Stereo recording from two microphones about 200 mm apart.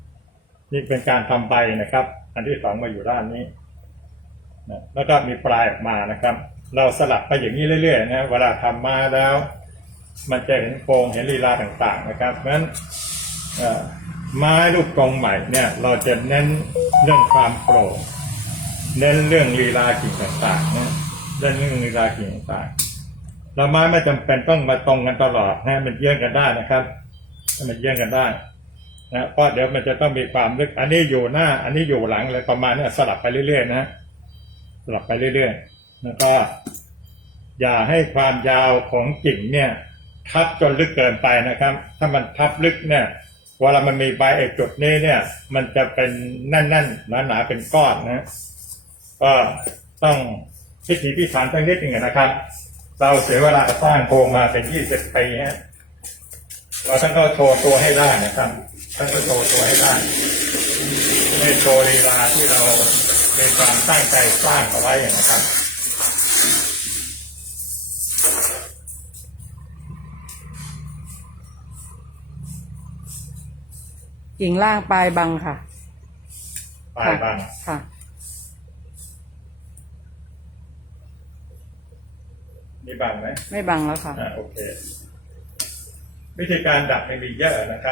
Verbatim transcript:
นี่เป็นการทำใบนะครับอันที่สองมาอยู่ด้านนี้นะแล้วก็มีปลายออกมานะครับเราสลับไปอย่างนี้เรื่อยๆนะเวลาทำมาแล้วมันจะเห็นโครงเห็นลีลาต่างๆนะครับเพราะฉะนั้นไม้ลูกกรงใหม่เนี่ยเราจะเน้นเรื่องความโปร่งเน้นเรื่องลีลากิ่งต่างๆนะเน้นเรื่องลีลากิ่งต่างๆแล้วไม้ไม่จำเป็นต้องมาตรงกันตลอดนะมันเยื่อกันได้นะครับมันเยื่อกันได้นะเพราะเดี๋ยวมันจะต้องมีความลึกอันนี้อยู่หน้าอันนี้อยู่หลังเลยประมาณนี้สลับไปเรื่อยๆนะสลับไปเรื่อยๆแล้วก็อย่าให้ความยาวของกิ่งเนี่ยทับจนลึกเกินไปนะครับถ้ามันทับลึกเนี่ยเวลามันมีใบไอ้จุดนี้เนี่ยมันจะเป็นแน่นๆหนาๆเป็นก้อนนะก็ต้องพิถีพิถันสักนิดหนึ่งนะครับเราเสียเวลาสร้างโครงมาเป็นยี่สิบปีฮะเราต้องก็โชว์ตัวให้ได้นะครับต้องก็โชว์ตัวให้ได้ให้โชว์ลีลาที่เรามีความตั้งใจสร้างเอาไว้อย่างนะครับกิ่งล่างปลายบังค่ะปลายบังค่ะมีบังไหมไม่บังแล้วค่ะอ่าโอเควิธีการดัดมีเยอะนะครับ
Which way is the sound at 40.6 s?
40° right (ahead or behind).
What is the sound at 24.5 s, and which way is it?
A man's voice, 30° right (ahead or behind).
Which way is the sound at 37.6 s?
35° right (ahead or behind).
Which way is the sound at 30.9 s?
40° right (ahead or behind).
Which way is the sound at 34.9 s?
40° right (ahead or behind).